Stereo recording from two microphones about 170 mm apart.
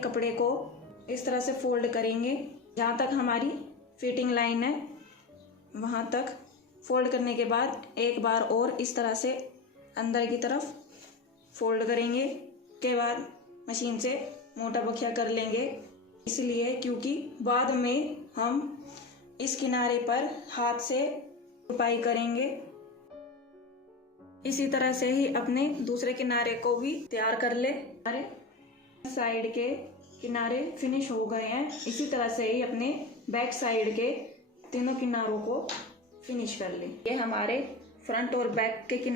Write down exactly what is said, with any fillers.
कपड़े को इस तरह से फोल्ड करेंगे, जहाँ तक हमारी फिटिंग लाइन है वहाँ तक फोल्ड करने के बाद एक बार और इस तरह से अंदर की तरफ फोल्ड करेंगे। के बाद मशीन से मोटा बखिया कर लेंगे, इसलिए क्योंकि बाद में हम इस किनारे पर हाथ से तुपाई करेंगे। इसी तरह से ही अपने दूसरे किनारे को भी तैयार कर ले। हमारे साइड के किनारे फिनिश हो गए हैं, इसी तरह से ही अपने बैक साइड के तीनों किनारों को फिनिश कर ले। ये हमारे फ्रंट और बैक के किनारे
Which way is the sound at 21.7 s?
80° left.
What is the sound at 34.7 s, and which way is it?
Speech, 45° left (ahead or behind).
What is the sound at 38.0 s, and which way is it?
A woman's voice, 65° left (ahead or behind).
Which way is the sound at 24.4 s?
70° left (ahead or behind).